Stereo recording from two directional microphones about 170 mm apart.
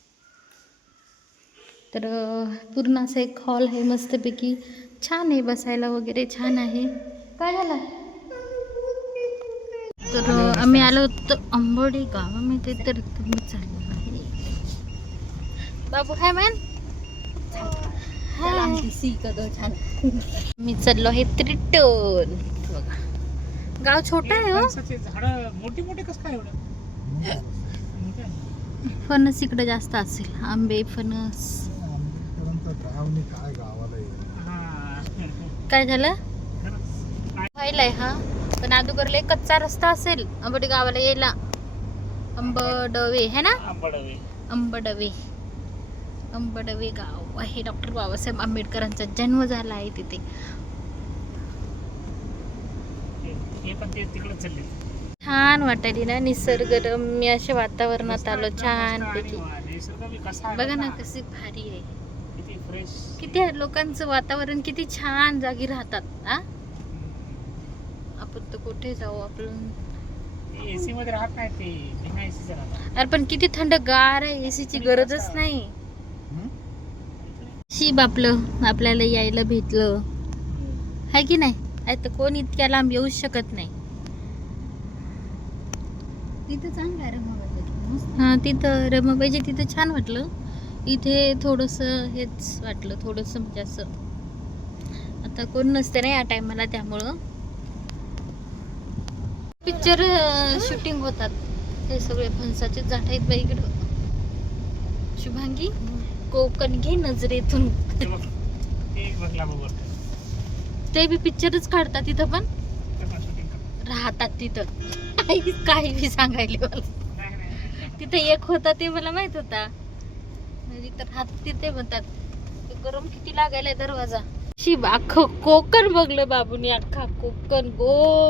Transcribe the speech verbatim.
तर पूर्ण असं एक हॉल आहे, मस्तपैकी छान आहे, बसायला वगैरे छान आहे. काय झालं? तर आम्ही आलो होतो अंबोडी गावामध्ये. तर तुम्ही चाललो आहे बाबू. हाय मॅन. मी चाललो आहे त्रिटोन. बघा गाव छोटं आहे हो. मोठी मोठी कसं काय एवढं? फणस इकडे जास्त असेल, आंबे फणस. काय झालं? व्हायलाय हा, पण अगोदरला एक कच्चा रस्ता असेल अंबोडी गावाला यायला. अंबडवे है ना? अंबडवे अंबडवे अंबडवे गाव आहे. डॉक्टर बाबासाहेब आंबेडकरांचा जन्म झाला आहे तिथे. छान वाटायली ना, निसर्गरम्य अशा वातावरणात आलो छान पैकी. बघा ना कशी भारी आहे, किती लोकांचं वातावरण किती छान जागी राहतात. आ आपण तर कुठे जाऊ, आपण एसी मध्ये राहत नाही ते, बिना एसीचं राहतात. अरे पण किती थंडगार आहे, एसीची गरजच नाही. शिब आपलं आपल्याला यायला भेटलं आहे की नाही? आता कोण इतक्या लांब येऊ शकत नाही. तिथं चांगलं आहे रमाबाई. हा तिथं रमाबाईचे तिथं छान वाटलं. इथे थोडंसं हेच वाटलं, थोडंसं म्हणजे असं आता कोण नसतं ना या टायमाला, त्यामुळं पिक्चर शूटिंग होतात. हे सगळे फणसाचे झाड आहेत बाई इकडं. शुभांगी कोकण घे नजरेतून. ते बी पिक्चरच काढतात तिथं, पण राहतात तिथं. काही बी सांगायले मला. तिथे एक होता ते मला माहित होता, तर राहत तिथे म्हणतात. गरम किती लागायला दरवाजा. शिब अख्खं कोकण बघलं बाबूनी, अख्खा कोकण गो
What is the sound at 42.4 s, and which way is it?
Speech, 10° left (ahead or behind).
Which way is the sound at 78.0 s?
Centre (ahead or behind).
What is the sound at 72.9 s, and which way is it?
A woman's voice, 5° left (ahead or behind).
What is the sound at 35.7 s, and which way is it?
Speech, 5° left (ahead or behind).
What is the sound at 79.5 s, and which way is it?
Speech, 30° left (ahead or behind).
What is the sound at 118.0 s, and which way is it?
Speech, centre (ahead or behind).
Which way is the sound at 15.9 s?
15° right (ahead or behind).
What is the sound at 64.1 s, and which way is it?
A woman's voice, centre (ahead or behind).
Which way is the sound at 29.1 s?
10° left (ahead or behind).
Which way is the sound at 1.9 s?
15° left (ahead or behind).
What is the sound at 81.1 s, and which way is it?
A woman's voice, 25° left (ahead or behind).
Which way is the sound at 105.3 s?
Centre (ahead or behind).